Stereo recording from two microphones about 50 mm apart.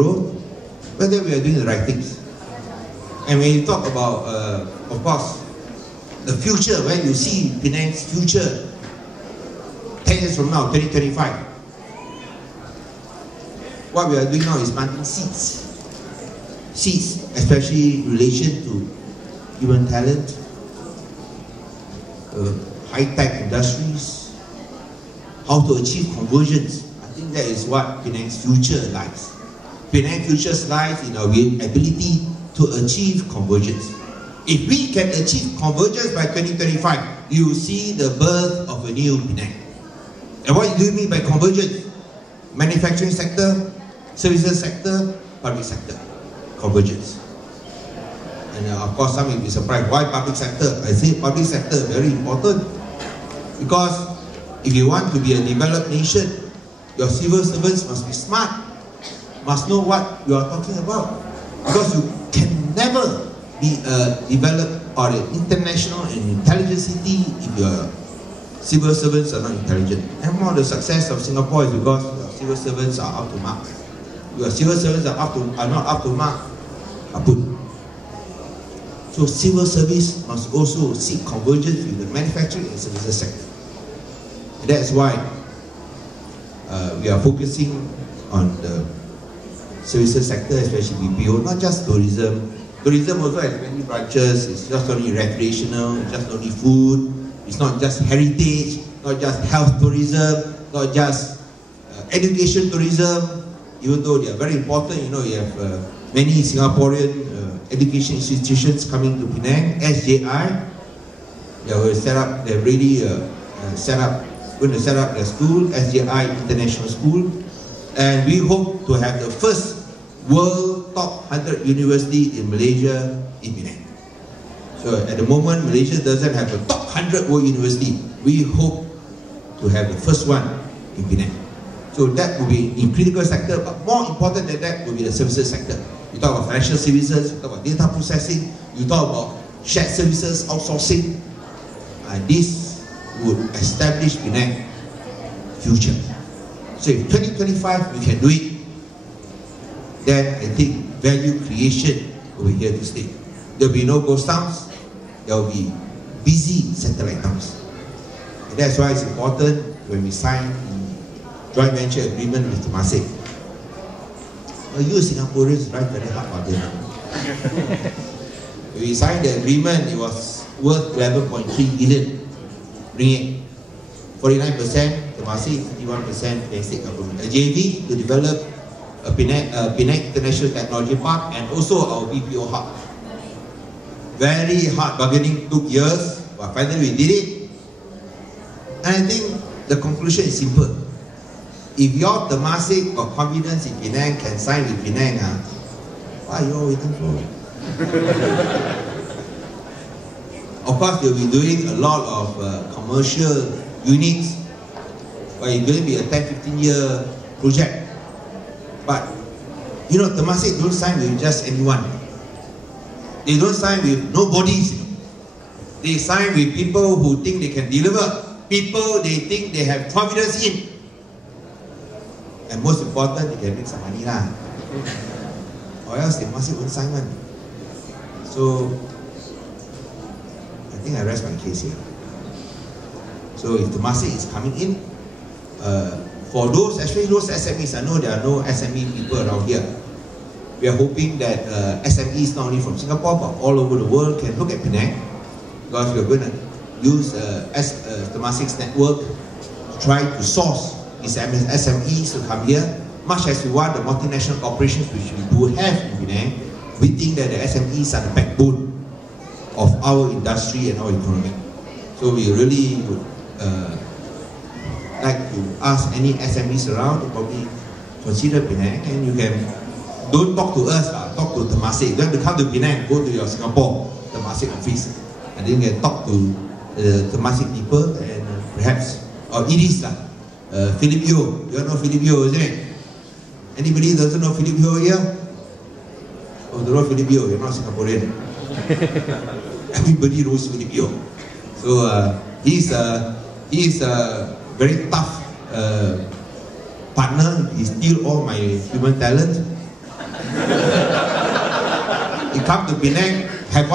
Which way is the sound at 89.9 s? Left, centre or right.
Centre.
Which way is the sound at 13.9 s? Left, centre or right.
Centre.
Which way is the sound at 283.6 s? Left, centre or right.
Centre.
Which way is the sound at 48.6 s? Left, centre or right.
Centre.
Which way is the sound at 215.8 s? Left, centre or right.
Centre.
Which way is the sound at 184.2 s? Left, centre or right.
Centre.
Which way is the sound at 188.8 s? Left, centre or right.
Centre.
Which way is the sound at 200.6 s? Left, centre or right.
Centre.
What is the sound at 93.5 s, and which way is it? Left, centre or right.
A man's voice, centre.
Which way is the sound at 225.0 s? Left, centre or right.
Centre.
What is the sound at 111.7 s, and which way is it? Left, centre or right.
A man's voice, centre.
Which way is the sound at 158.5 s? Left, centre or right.
Centre.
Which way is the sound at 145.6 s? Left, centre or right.
Centre.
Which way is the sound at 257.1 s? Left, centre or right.
Centre.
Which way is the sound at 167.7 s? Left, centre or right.
Centre.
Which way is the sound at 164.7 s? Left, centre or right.
Centre.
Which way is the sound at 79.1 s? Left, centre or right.
Centre.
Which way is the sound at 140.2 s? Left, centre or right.
Centre.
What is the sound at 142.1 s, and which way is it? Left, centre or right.
A man's voice, centre.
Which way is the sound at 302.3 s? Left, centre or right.
Centre.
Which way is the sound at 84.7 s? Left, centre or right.
Centre.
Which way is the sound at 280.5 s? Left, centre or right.
Centre.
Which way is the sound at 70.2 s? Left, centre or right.
Centre.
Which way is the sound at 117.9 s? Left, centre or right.
Centre.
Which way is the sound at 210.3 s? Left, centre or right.
Centre.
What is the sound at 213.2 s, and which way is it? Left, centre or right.
A man's voice, centre.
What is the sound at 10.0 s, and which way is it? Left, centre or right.
A man's voice, centre.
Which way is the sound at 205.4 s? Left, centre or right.
Centre.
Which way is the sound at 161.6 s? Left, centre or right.
Centre.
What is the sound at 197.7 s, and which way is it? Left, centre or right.
A man's voice, left.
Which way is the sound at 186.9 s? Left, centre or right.
Centre.